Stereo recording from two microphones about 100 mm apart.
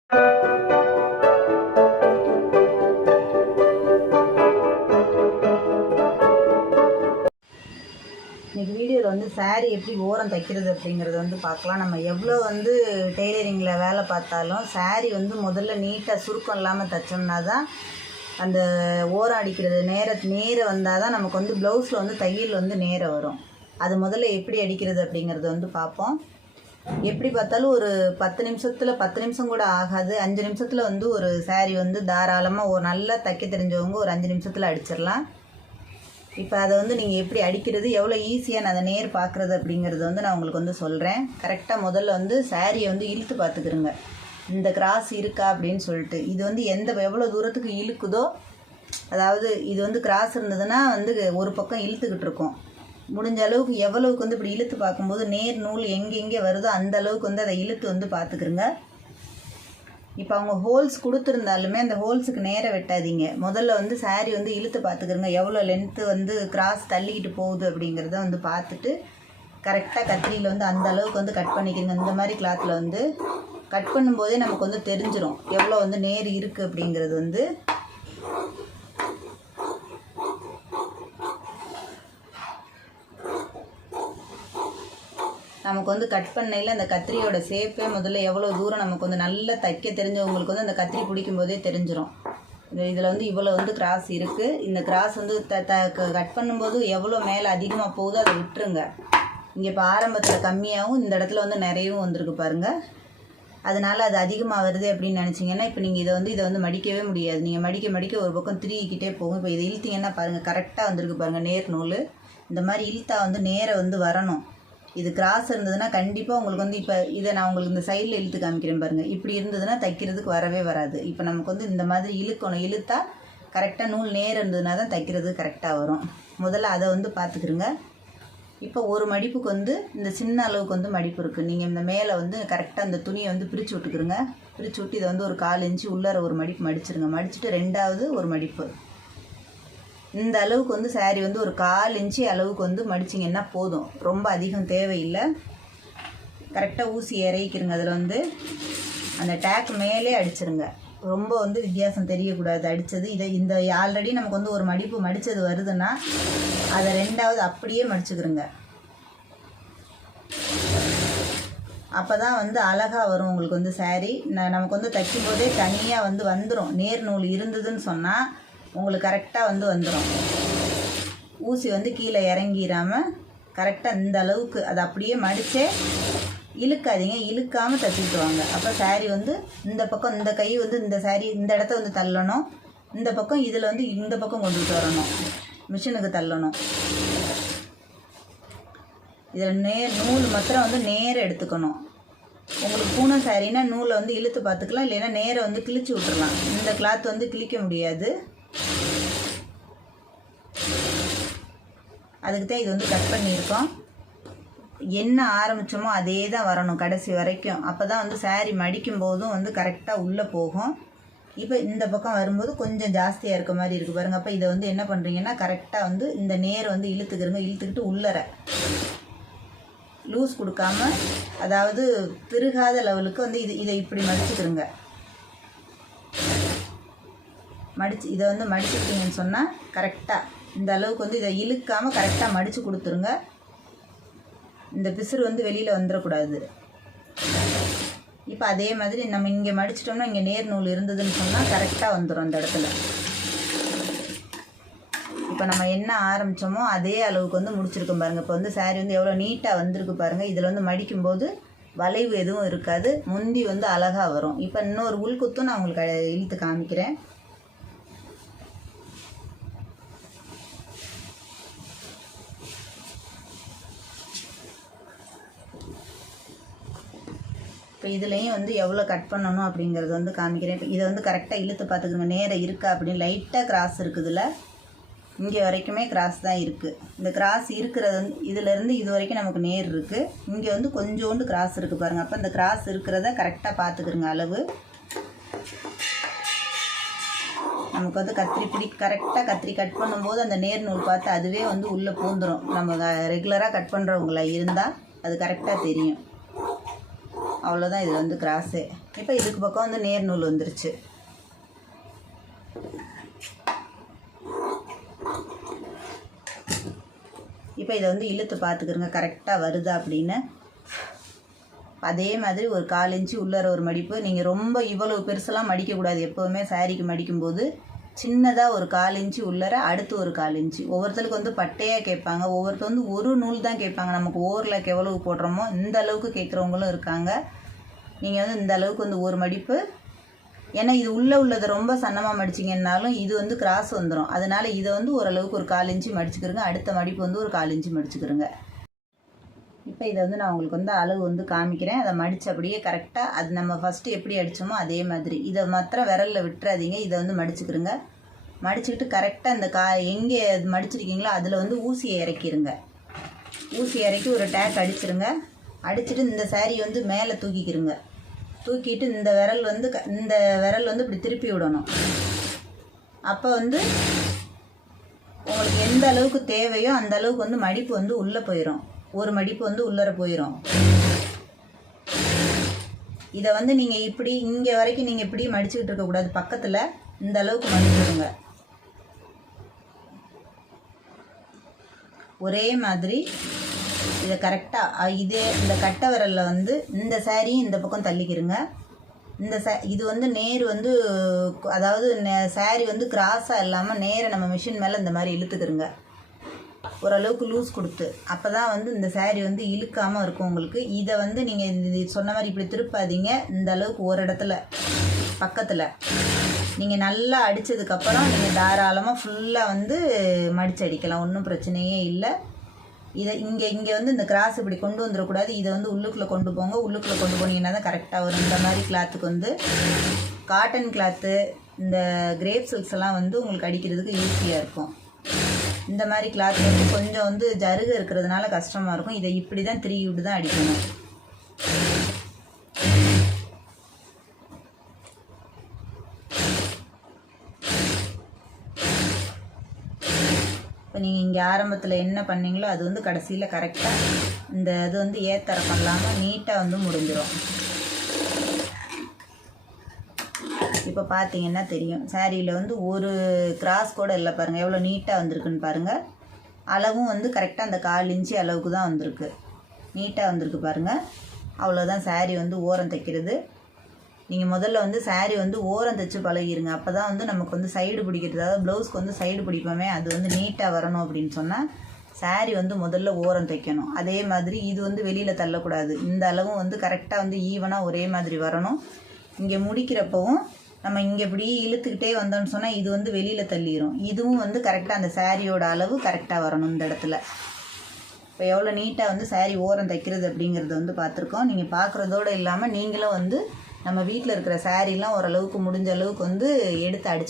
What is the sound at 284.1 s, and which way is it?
Speech, 20° right (ahead or behind).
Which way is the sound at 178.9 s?
25° right (ahead or behind).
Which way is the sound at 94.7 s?
60° right (ahead or behind).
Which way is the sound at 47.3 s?
35° right (ahead or behind).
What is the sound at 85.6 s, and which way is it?
Speech, 50° right (ahead or behind).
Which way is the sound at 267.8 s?
40° right (ahead or behind).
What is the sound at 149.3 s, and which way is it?
A woman's voice, 25° right (ahead or behind).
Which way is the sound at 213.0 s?
30° right (ahead or behind).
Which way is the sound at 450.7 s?
30° right (ahead or behind).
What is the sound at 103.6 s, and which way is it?
A woman's voice, 30° right (ahead or behind).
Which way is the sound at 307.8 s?
30° right (ahead or behind).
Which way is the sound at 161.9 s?
30° right (ahead or behind).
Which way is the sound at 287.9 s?
30° right (ahead or behind).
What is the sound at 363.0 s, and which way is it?
Speech, 30° right (ahead or behind).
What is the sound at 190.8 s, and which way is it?
Speech, 25° right (ahead or behind).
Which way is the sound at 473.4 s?
30° right (ahead or behind).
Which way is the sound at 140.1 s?
35° right (ahead or behind).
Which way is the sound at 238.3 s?
30° right (ahead or behind).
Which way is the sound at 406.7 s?
30° right (ahead or behind).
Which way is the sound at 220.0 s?
30° right (ahead or behind).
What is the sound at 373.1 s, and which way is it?
Speech, 25° right (ahead or behind).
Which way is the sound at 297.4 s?
45° right (ahead or behind).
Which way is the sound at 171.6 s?
30° right (ahead or behind).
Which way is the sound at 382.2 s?
25° right (ahead or behind).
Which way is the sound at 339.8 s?
35° right (ahead or behind).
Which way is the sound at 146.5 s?
25° right (ahead or behind).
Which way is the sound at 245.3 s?
30° right (ahead or behind).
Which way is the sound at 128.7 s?
40° right (ahead or behind).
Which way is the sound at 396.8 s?
35° right (ahead or behind).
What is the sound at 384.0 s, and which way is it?
A woman's voice, 25° right (ahead or behind).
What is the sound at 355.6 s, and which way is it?
Speech, 35° right (ahead or behind).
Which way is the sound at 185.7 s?
30° right (ahead or behind).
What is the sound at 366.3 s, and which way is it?
Speech, 25° right (ahead or behind).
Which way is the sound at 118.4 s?
40° right (ahead or behind).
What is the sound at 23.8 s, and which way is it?
A woman's voice, 40° right (ahead or behind).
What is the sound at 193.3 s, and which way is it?
Speech, 25° right (ahead or behind).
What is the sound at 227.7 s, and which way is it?
Speech, 30° right (ahead or behind).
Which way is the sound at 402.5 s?
30° right (ahead or behind).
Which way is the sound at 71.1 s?
35° right (ahead or behind).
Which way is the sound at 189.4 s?
30° right (ahead or behind).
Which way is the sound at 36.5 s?
35° right (ahead or behind).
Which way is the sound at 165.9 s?
35° right (ahead or behind).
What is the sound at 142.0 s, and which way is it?
Speech, 35° right (ahead or behind).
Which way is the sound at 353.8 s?
20° right (ahead or behind).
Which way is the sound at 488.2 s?
35° right (ahead or behind).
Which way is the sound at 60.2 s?
30° right (ahead or behind).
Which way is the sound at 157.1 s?
35° right (ahead or behind).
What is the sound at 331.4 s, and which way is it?
Speech, 30° right (ahead or behind).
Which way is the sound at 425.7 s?
30° right (ahead or behind).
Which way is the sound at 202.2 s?
25° right (ahead or behind).